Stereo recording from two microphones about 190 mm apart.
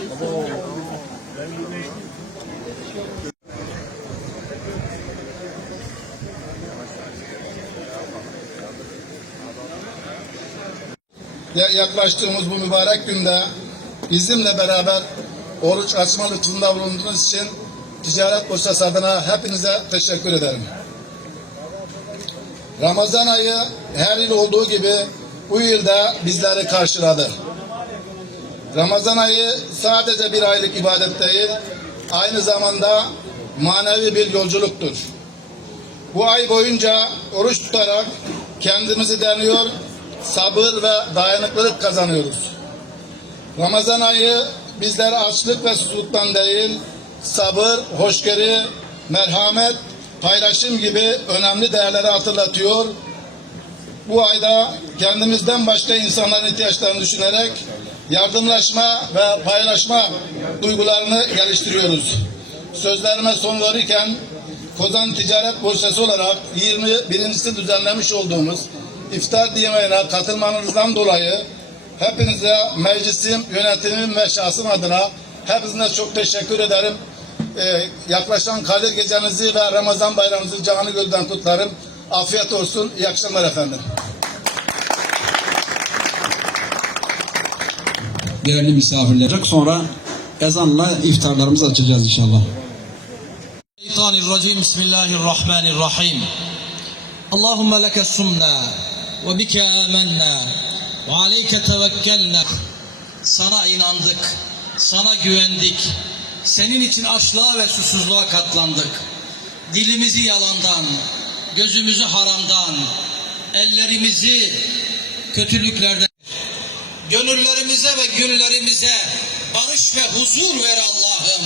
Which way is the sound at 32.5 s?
65° left (ahead or behind).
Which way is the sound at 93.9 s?
20° left (ahead or behind).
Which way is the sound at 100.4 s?
90° left.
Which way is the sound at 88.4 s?
60° right (ahead or behind).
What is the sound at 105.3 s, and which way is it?
A man's voice, 30° left (ahead or behind).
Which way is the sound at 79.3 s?
65° left (ahead or behind).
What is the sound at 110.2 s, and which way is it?
A man's voice, 15° right (ahead or behind).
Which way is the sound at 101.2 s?
30° right (ahead or behind).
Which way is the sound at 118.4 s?
30° left (ahead or behind).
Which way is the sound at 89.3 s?
10° right (ahead or behind).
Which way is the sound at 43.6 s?
65° left (ahead or behind).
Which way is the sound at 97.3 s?
10° right (ahead or behind).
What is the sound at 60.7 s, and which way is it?
A man's voice, 70° left (ahead or behind).